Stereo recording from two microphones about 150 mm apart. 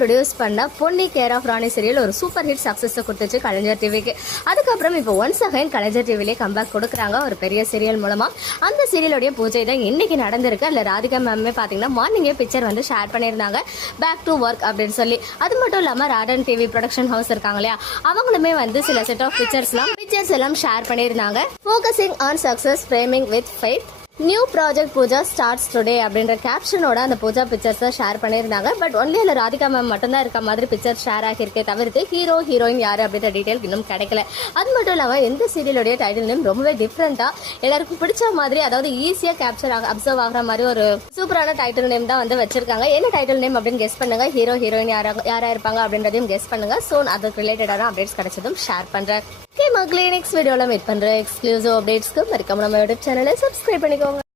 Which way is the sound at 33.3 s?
40° left (ahead or behind).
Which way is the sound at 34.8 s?
25° left (ahead or behind).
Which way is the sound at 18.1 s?
35° left (ahead or behind).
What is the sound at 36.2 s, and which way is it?
A woman's voice, 25° left (ahead or behind).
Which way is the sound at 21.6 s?
20° left (ahead or behind).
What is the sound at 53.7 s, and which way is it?
Speech, 5° left (ahead or behind).